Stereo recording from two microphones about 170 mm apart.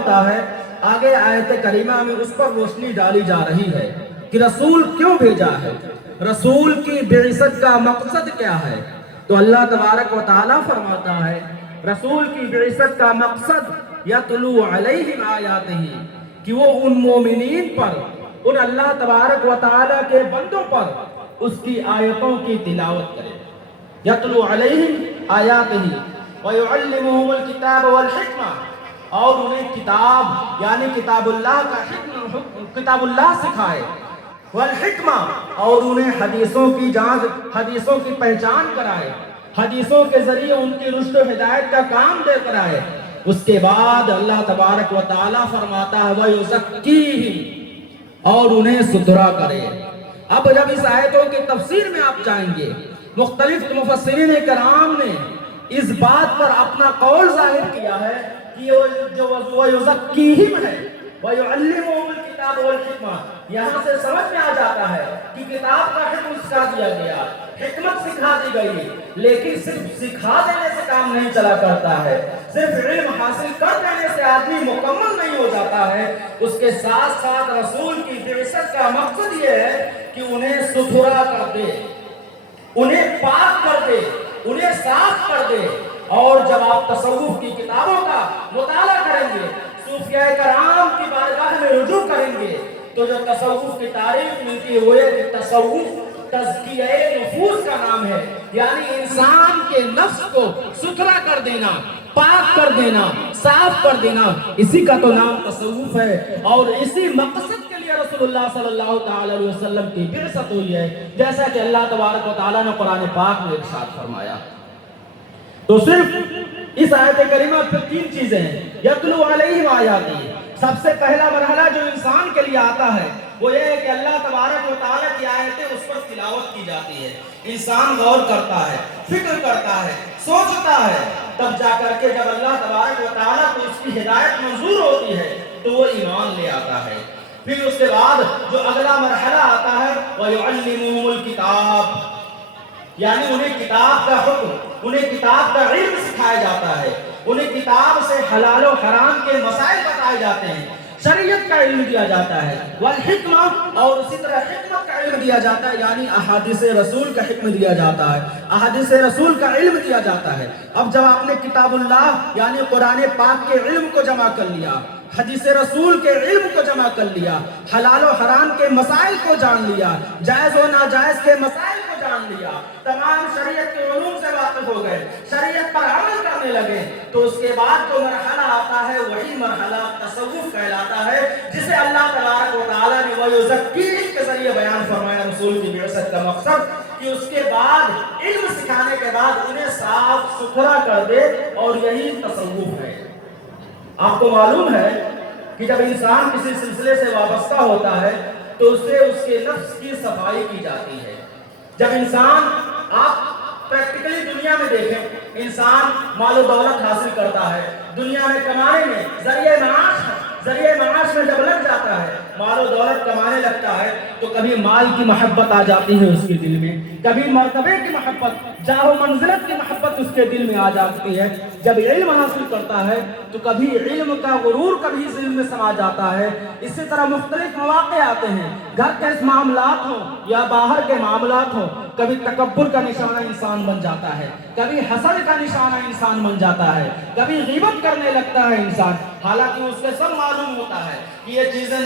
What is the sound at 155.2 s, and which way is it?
A man's voice, 60° right (ahead or behind).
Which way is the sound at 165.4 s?
60° right (ahead or behind).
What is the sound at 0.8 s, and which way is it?
A man's voice, 60° right (ahead or behind).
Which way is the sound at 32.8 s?
25° right (ahead or behind).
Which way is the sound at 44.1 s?
55° right (ahead or behind).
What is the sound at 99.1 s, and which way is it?
A woman's voice, 55° right (ahead or behind).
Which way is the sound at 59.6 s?
50° right (ahead or behind).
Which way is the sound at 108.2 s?
50° right (ahead or behind).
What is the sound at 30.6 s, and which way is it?
A man's voice, 20° right (ahead or behind).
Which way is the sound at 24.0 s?
30° right (ahead or behind).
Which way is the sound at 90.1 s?
55° right (ahead or behind).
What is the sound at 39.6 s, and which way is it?
A man's voice, 45° right (ahead or behind).